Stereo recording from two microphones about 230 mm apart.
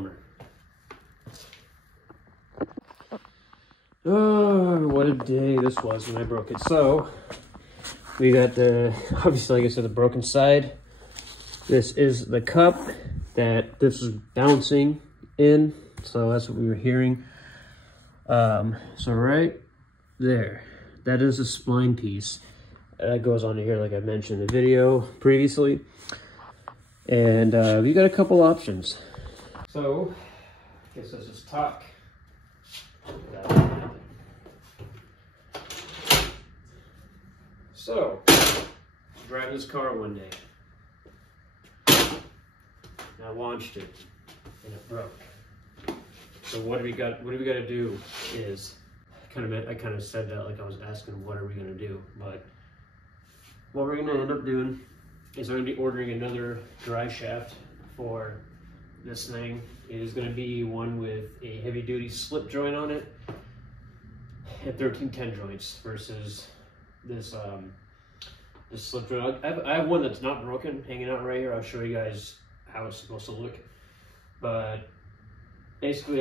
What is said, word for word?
Oh, what a day this was when I broke it. So, we got the, obviously, like I said, the broken side. This is the cup that this is bouncing in. So that's what we were hearing. Um, so right there, that is a spline piece. That goes onto here, like I mentioned in the video previously. And uh, we got a couple options. So, I guess let's just talk. So, driving this car one day, and I launched it, and it broke. So what do we got? What do we got to do? Is kind of I kind of said that like I was asking, what are we going to do? But what we're going to end up doing is I'm going to be ordering another drive shaft for this thing. It is going to be one with a heavy duty slip joint on it and thirteen ten joints versus this um this slip joint. I have, I have one that's not broken hanging out right here. I'll show you guys how it's supposed to look, but basically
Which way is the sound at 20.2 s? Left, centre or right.
Left.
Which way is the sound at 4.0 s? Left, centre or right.
Right.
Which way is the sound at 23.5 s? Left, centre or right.
Left.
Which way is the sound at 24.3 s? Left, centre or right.
Centre.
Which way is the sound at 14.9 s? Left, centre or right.
Left.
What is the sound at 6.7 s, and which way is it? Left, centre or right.
Speech, centre.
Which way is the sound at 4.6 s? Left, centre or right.
Right.